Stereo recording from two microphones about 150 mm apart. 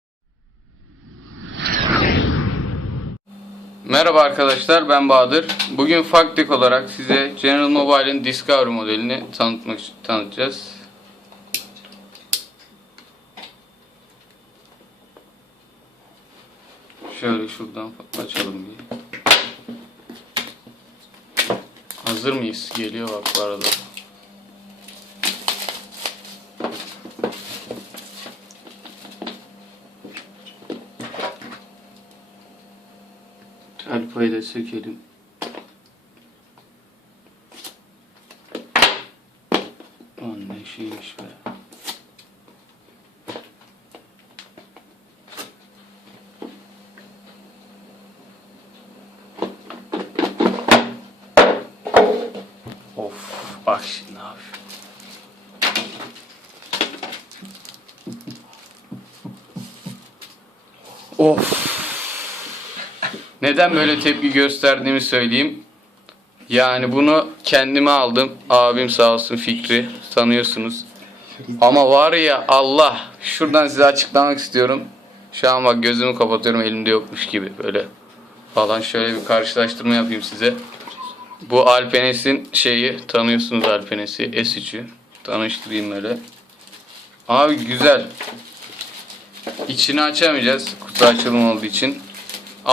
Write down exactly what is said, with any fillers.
Merhaba arkadaşlar, ben Bahadır. Bugün faktik olarak size General Mobile'in Discovery modelini tanıtmak tanıtacağız. Şöyle şuradan açalım bir. Hazır mıyız? Geliyor bak bu arada. Telpayı da sökelim. Lan ne şeymiş be. Of, bak şimdi abi. Of. Neden böyle tepki gösterdiğimi söyleyeyim. Yani bunu kendime aldım. Abim sağ olsun, Fikri. Tanıyorsunuz. Ama var ya Allah. Şuradan size açıklamak istiyorum. Şu an bak gözümü kapatıyorum, elimde yokmuş gibi böyle falan. Şöyle bir karşılaştırma yapayım size. Bu Alpenes'in şeyi, tanıyorsunuz Alpenes'i, S üç'ü. Tanıştırayım öyle. Abi güzel. İçini açamayacağız kutu açılımı olduğu için.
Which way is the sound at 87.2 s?
5° right (ahead or behind).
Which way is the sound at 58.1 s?
10° left (ahead or behind).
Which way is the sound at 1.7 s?
90° right.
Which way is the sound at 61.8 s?
15° right (ahead or behind).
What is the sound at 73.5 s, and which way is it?
A man's voice, 15° right (ahead or behind).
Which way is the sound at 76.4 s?
25° right (ahead or behind).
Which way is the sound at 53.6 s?
Centre (ahead or behind).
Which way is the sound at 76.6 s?
10° right (ahead or behind).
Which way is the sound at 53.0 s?
10° right (ahead or behind).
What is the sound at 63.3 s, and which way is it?
A man's voice, 5° right (ahead or behind).